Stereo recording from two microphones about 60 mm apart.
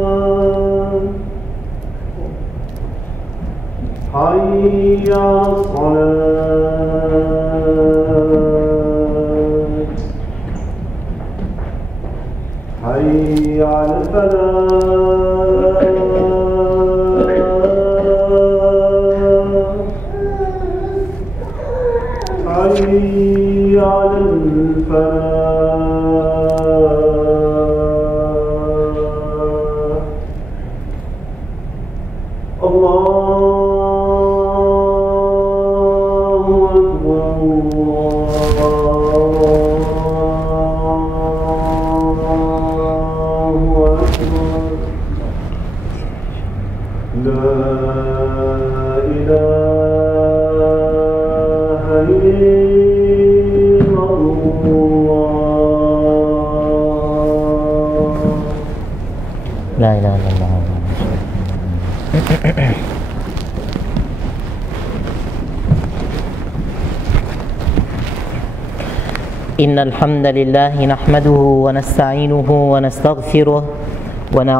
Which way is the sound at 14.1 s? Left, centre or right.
Left.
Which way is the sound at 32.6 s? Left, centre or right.
Left.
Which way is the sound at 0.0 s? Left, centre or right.
Left.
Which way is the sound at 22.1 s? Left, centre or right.
Left.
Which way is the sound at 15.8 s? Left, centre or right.
Left.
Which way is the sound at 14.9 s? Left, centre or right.
Left.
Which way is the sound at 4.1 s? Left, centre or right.
Left.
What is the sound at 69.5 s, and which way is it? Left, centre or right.
A man's voice, left.